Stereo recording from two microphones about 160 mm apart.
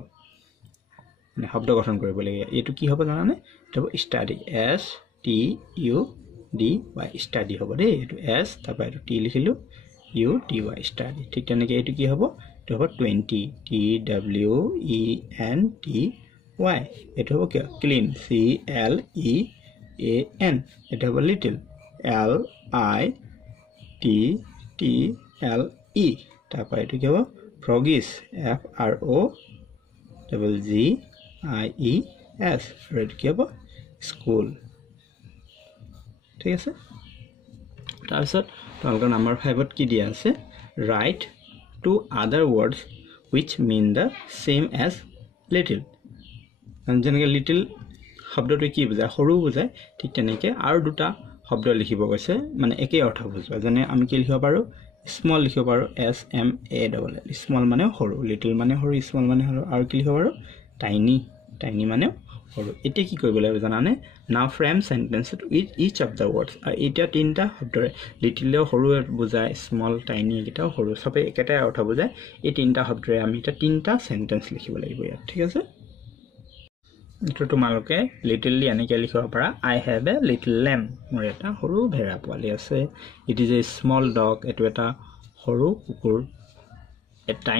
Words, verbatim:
মানে শব্দ গঠন কৰিব লাগে এটো কি হ'ব জানানে এটা study S T U D Y study হ'ব দে এটো এস তারপর এটো টি লিখিলো ইউ টি ওয়াই স্টাডি ঠিক তেনেকে এটো কি হ'ব এটো হ'ব twenty T W E N T Y এটো হ'ব কি clean C L E A N এটো হ'ব লিটল এল আই টি টি এল ই তারপর এটো কি হ'ব ফ্রগিস F R O double G I E S red কি হ'ব স্কুল ঠিক আছে তাৰপিছত তোমালোকৰ নাম্বাৰ five ত কি দিয়া আছে রাইট টু আদাৰ ওয়ার্ডস which mean the same as little যেনেকৈ লিটল শব্দটো কি বুজায় সৰু বুজায় ঠিক তেনেকৈ আৰু দুটা শব্দ লিখিব কৈছে মানে একে অৰ্থ বুজোৱা যেনে আমি কি লিখিব পাৰো স্মল লিখিব পাৰো S M A double L small মানে সৰু লিটল মানে সৰু স্মল মানে সৰু আৰু কি লিখিব পাৰো টাইনি টাইনি মানে সৰু এতে কি কৰিব লাগিব জানানে নাও frame sentence with each of the ওয়ার্ডস আৰু এটা তিনটা শব্দৰে লিটলও সৰু বুজায় স্মল টাইনি এটাও সৰু সবে একেটাই অৰ্থ বুজায় এই তিনটা শব্দৰে আমি এটা তিনটা সেন্টেন্স লিখিব লাগিব ইয়াত ঠিক আছে এটো তোমালোকে লিটললি এনেকৈ লিখিব পাৰা I have a little lamb মোৰ এটা সৰু ভেড়া পোৱালি আছে it is a small dog এটো এটা সৰু কুকুৰ এ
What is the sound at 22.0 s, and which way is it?
Speech, 45° right (ahead or behind).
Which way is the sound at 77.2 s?
30° right (ahead or behind).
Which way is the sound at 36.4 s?
40° right (ahead or behind).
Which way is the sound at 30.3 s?
45° right (ahead or behind).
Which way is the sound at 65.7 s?
35° right (ahead or behind).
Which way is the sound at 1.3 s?
40° right (ahead or behind).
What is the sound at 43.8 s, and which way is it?
Speech, 35° right (ahead or behind).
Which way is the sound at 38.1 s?
30° right (ahead or behind).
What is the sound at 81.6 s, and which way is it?
Speech, 35° right (ahead or behind).